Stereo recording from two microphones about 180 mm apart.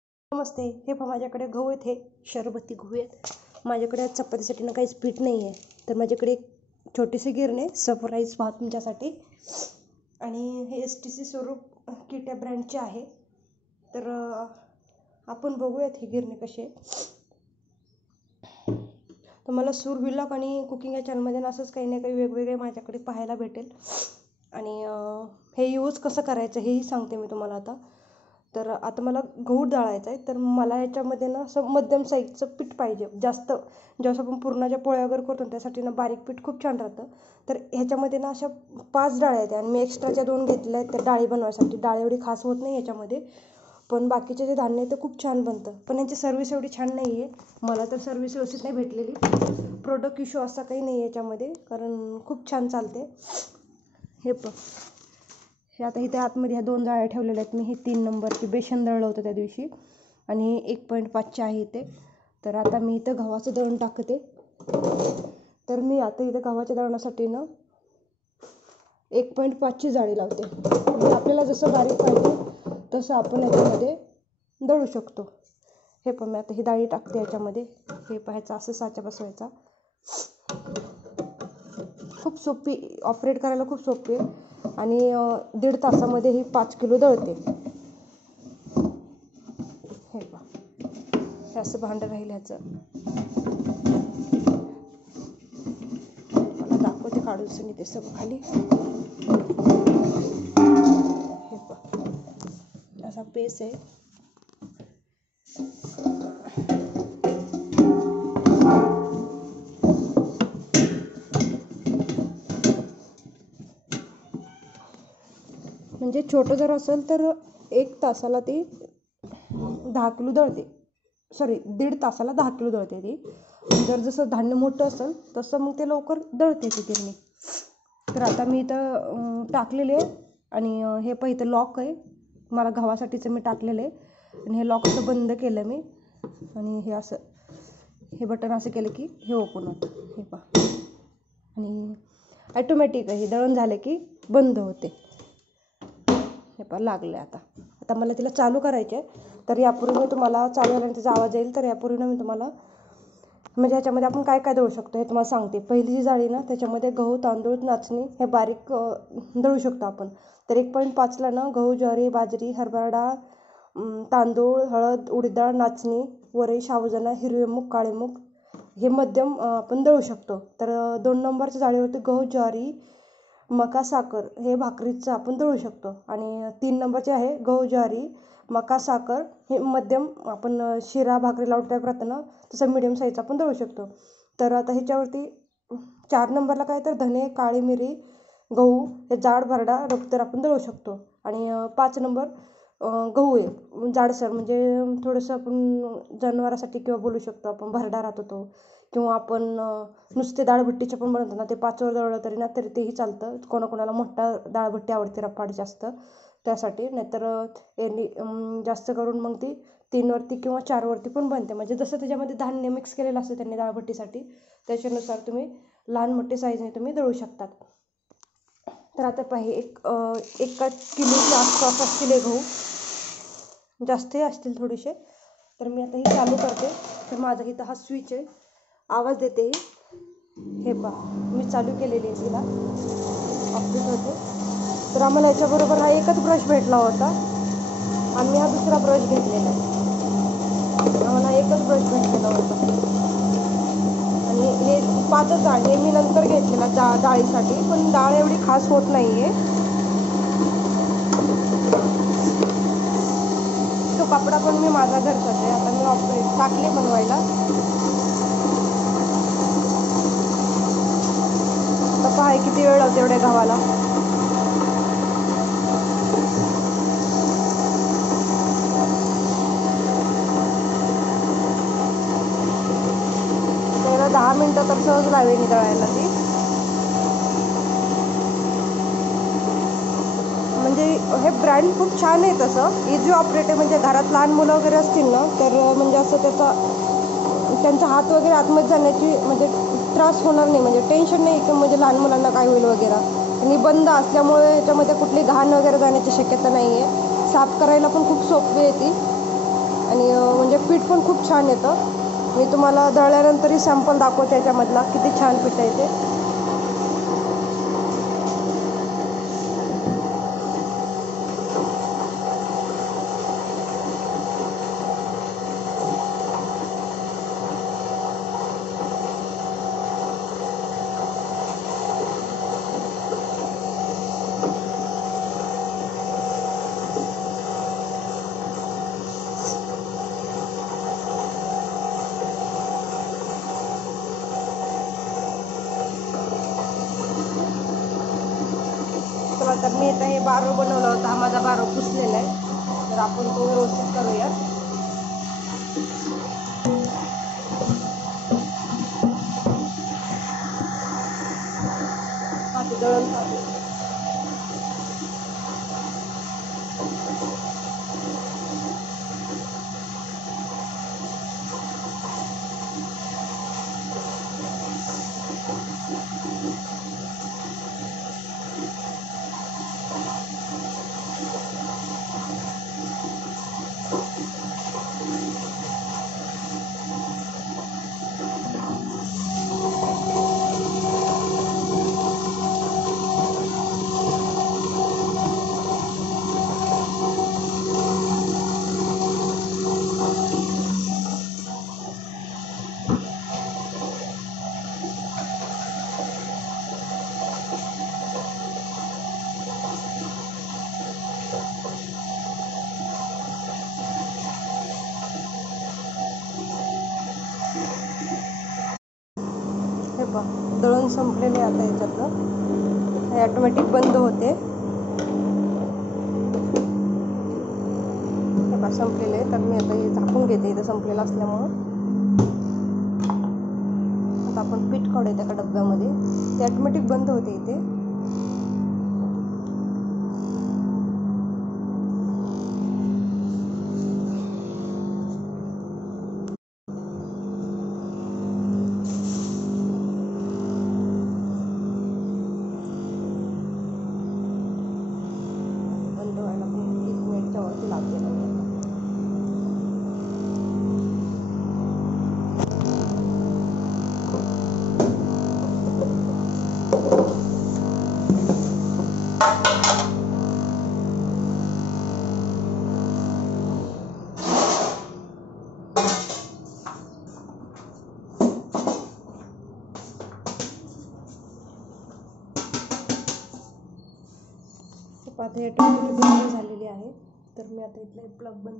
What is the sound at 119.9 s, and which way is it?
A woman's voice, 15° right (ahead or behind).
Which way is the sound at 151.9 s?
15° right (ahead or behind).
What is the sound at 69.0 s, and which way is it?
A woman's voice, 30° right (ahead or behind).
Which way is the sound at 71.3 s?
30° right (ahead or behind).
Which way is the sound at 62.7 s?
15° right (ahead or behind).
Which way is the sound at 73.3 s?
25° right (ahead or behind).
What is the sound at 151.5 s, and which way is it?
Speech, 5° left (ahead or behind).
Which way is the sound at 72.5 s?
25° right (ahead or behind).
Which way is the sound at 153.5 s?
15° right (ahead or behind).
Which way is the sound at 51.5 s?
15° left (ahead or behind).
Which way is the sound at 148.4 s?
10° right (ahead or behind).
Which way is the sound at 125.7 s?
Centre (ahead or behind).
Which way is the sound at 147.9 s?
30° right (ahead or behind).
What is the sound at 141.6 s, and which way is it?
A woman's voice, 20° right (ahead or behind).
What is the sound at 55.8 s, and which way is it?
Speech, 10° right (ahead or behind).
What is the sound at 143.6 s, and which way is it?
A woman's voice, 15° right (ahead or behind).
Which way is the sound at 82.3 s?
15° right (ahead or behind).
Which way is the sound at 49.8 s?
10° left (ahead or behind).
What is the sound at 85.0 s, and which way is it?
Speech, 25° right (ahead or behind).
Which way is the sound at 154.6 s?
20° right (ahead or behind).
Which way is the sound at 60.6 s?
5° left (ahead or behind).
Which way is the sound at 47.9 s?
5° left (ahead or behind).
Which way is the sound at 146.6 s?
5° right (ahead or behind).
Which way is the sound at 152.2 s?
30° right (ahead or behind).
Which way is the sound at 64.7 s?
25° right (ahead or behind).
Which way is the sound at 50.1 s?
10° right (ahead or behind).